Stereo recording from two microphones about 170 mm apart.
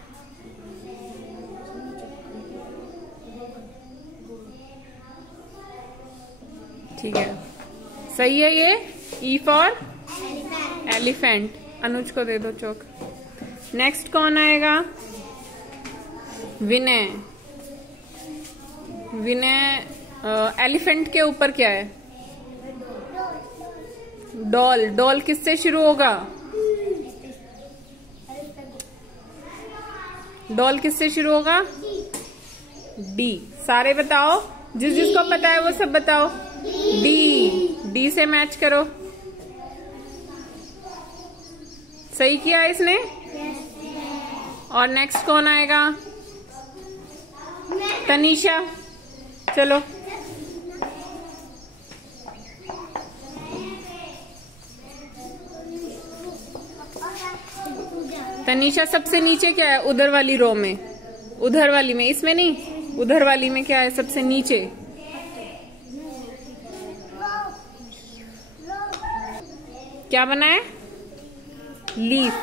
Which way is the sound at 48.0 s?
20° right (ahead or behind).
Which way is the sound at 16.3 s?
20° right (ahead or behind).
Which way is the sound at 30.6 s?
20° right (ahead or behind).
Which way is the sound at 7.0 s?
15° right (ahead or behind).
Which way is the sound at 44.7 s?
20° right (ahead or behind).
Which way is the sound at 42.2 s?
15° right (ahead or behind).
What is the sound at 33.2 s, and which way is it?
A woman's voice, 15° right (ahead or behind).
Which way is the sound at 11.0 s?
20° right (ahead or behind).